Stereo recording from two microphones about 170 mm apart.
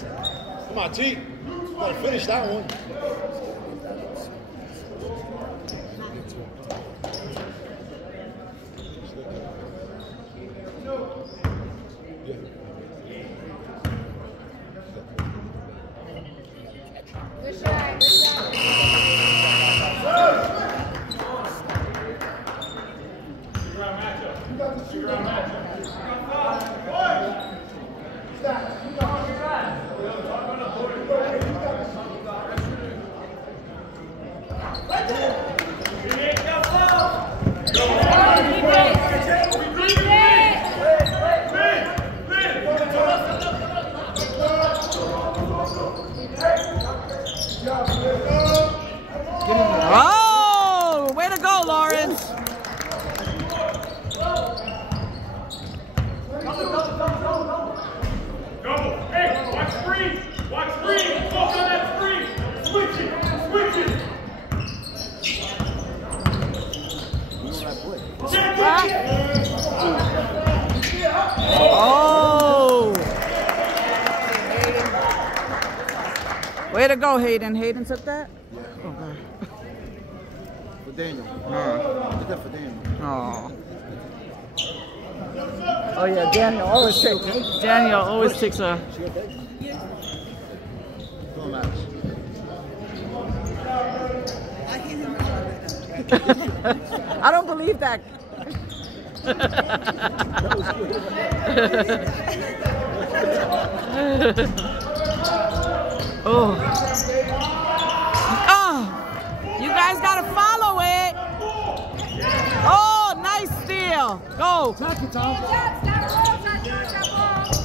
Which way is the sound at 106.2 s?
5° right (ahead or behind).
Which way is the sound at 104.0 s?
Centre (ahead or behind).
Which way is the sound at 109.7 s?
Centre (ahead or behind).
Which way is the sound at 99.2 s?
Centre (ahead or behind).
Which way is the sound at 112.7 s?
Centre (ahead or behind).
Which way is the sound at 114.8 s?
25° left (ahead or behind).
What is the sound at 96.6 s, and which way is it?
A woman's voice, 10° right (ahead or behind).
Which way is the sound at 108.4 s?
Centre (ahead or behind).